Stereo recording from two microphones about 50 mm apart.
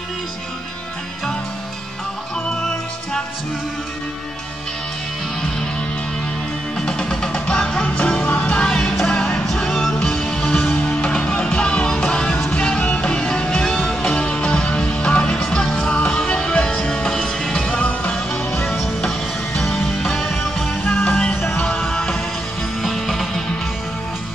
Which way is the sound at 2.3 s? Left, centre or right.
Centre.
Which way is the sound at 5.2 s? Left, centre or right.
Centre.